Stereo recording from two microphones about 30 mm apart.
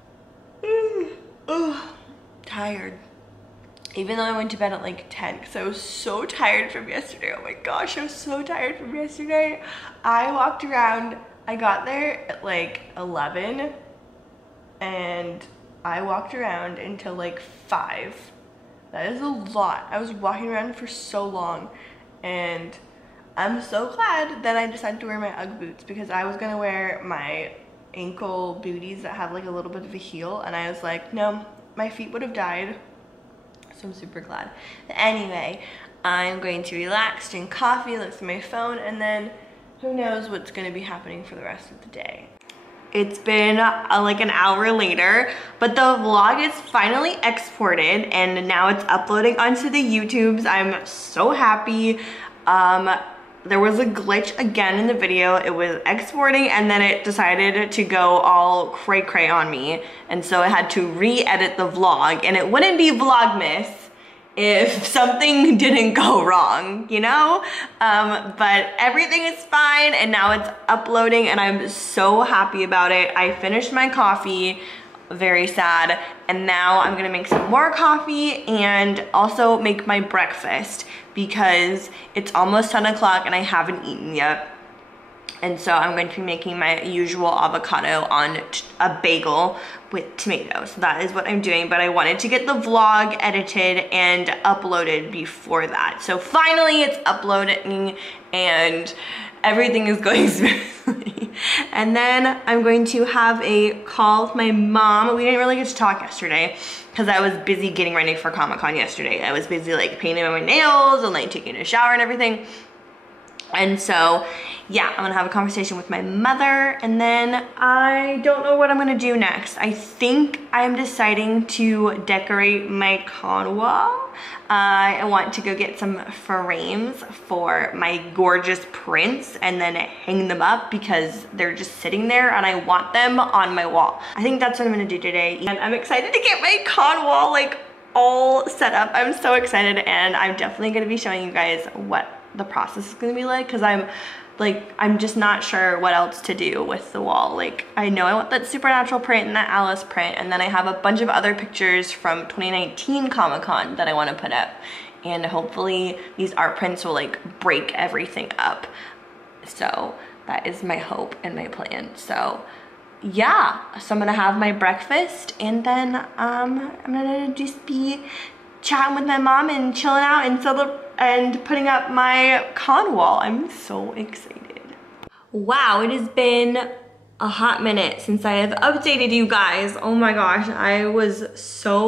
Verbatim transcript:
Mm. Oh, tired. Even though I went to bed at like ten because I was so tired from yesterday. Oh my gosh, I was so tired from yesterday. I walked around, I got there at like eleven and I walked around until like five. That is a lot. I was walking around for so long and I'm so glad that I decided to wear my Ugg boots because I was gonna wear my ankle booties that have like a little bit of a heel and I was like, no, my feet would have died. So I'm super glad. But anyway, I'm going to relax, drink coffee, look through my phone, and then who knows what's gonna be happening for the rest of the day. It's been uh, like an hour later, but the vlog is finally exported and now it's uploading onto the YouTubes. I'm so happy. Um, there was a glitch again in the video. It was exporting and then it decided to go all cray cray on me. And so I had to re-edit the vlog and it wouldn't be Vlogmas if something didn't go wrong, you know? Um, but everything is fine and now it's uploading and I'm so happy about it. I finished my coffee, very sad, and now I'm gonna make some more coffee and also make my breakfast because it's almost ten o'clock and I haven't eaten yet. And so I'm going to be making my usual avocado on a bagel with tomatoes. So that is what I'm doing, but I wanted to get the vlog edited and uploaded before that. So finally it's uploading and everything is going smoothly. And then I'm going to have a call with my mom. We didn't really get to talk yesterday because I was busy getting ready for Comic-Con yesterday. I was busy like painting my nails and like taking a shower and everything. And so, yeah, I'm gonna have a conversation with my mother and then I don't know what I'm gonna do next. I think I'm deciding to decorate my con wall. Uh, I want to go get some frames for my gorgeous prints and then hang them up because they're just sitting there and I want them on my wall. I think that's what I'm gonna do today. And I'm excited to get my con wall like all set up. I'm so excited and I'm definitely gonna be showing you guys what the process is gonna be like because I'm like I'm just not sure what else to do with the wall. Like I know I want that Supernatural print and that Alice print and then I have a bunch of other pictures from twenty nineteen Comic-Con that I want to put up and hopefully these art prints will like break everything up. So that is my hope and my plan. So yeah, so I'm gonna have my breakfast and then um, I'm gonna just be chatting with my mom and chilling out and celebrating and putting up my con wall. I'm so excited. Wow, it has been a hot minute since I have updated you guys. Oh my gosh, I was so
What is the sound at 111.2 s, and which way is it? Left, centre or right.
A woman's voice, centre.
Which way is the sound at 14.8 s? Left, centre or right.
Centre.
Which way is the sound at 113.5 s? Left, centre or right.
Centre.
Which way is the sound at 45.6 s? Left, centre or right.
Centre.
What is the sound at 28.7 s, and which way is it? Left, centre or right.
A woman's voice, centre.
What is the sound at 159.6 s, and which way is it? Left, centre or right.
A woman's voice, centre.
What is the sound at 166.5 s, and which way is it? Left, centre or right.
Speech, centre.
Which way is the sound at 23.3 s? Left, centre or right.
Centre.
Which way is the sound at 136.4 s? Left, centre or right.
Centre.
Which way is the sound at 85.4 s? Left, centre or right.
Centre.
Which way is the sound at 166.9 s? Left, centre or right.
Centre.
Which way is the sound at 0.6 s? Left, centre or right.
Centre.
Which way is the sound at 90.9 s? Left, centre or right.
Centre.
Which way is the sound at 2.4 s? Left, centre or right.
Centre.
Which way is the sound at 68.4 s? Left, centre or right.
Centre.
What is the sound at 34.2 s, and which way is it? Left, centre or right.
A woman's voice, centre.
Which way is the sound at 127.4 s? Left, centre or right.
Centre.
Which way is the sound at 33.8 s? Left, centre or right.
Centre.